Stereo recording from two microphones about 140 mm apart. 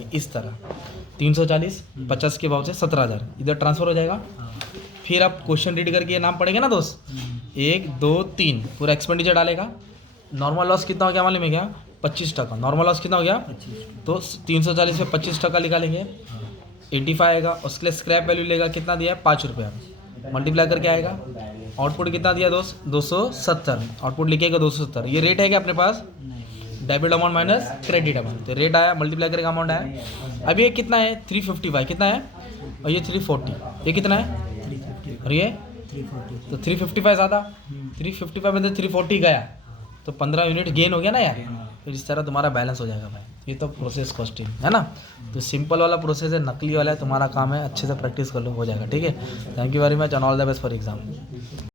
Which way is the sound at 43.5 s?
45° left (ahead or behind).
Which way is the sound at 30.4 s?
40° left (ahead or behind).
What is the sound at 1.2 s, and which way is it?
Speech, 50° left (ahead or behind).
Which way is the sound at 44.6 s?
30° left (ahead or behind).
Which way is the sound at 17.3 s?
40° left (ahead or behind).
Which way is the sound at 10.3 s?
30° left (ahead or behind).